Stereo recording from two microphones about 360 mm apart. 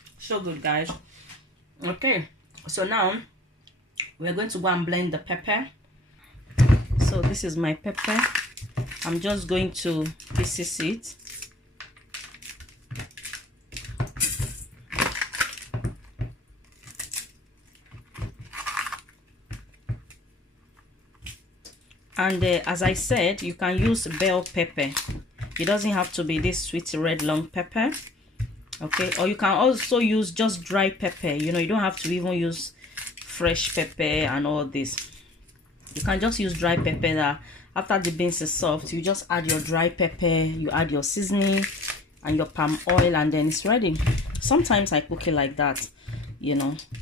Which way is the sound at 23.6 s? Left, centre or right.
Centre.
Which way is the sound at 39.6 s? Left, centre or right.
Left.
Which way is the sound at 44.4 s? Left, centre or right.
Left.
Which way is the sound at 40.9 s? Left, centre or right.
Centre.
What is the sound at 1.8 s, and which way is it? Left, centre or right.
Speech, centre.